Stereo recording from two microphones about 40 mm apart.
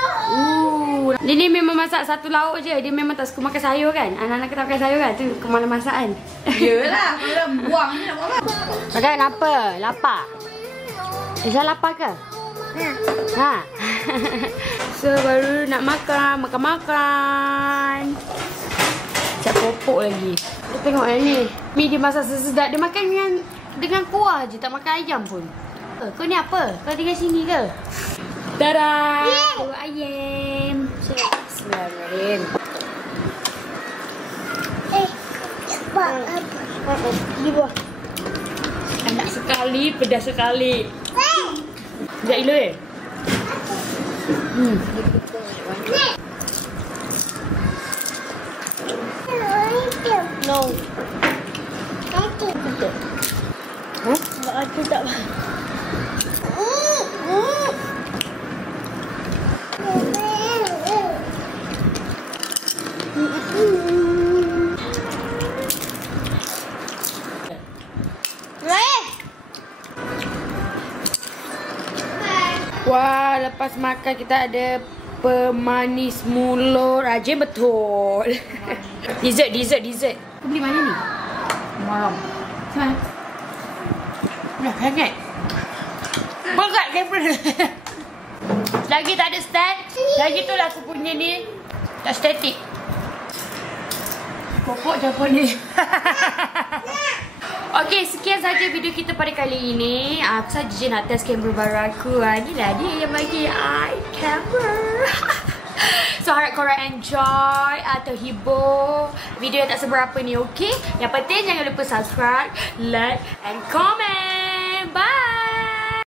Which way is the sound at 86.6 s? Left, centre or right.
Centre.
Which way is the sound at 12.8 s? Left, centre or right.
Centre.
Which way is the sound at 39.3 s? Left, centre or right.
Centre.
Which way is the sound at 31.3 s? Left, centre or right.
Centre.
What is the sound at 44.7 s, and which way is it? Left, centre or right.
Speech, centre.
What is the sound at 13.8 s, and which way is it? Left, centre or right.
Chuckle, left.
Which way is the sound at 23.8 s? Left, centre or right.
Centre.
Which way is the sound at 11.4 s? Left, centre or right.
Left.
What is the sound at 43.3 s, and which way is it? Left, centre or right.
Vehicle, centre.